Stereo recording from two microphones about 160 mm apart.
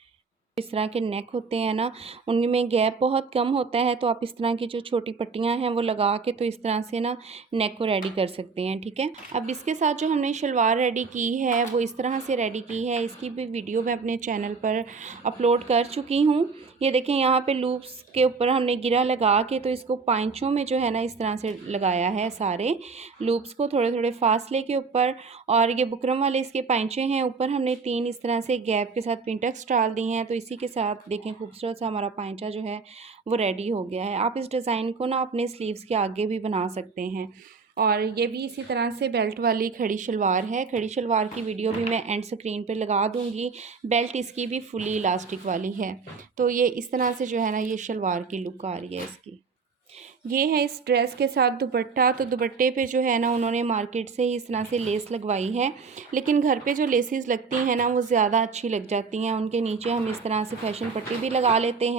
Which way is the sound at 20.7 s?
40° right (ahead or behind).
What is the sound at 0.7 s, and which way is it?
A woman's voice, 40° right (ahead or behind).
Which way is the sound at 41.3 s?
45° right (ahead or behind).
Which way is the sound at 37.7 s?
75° right (ahead or behind).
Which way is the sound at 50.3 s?
65° right (ahead or behind).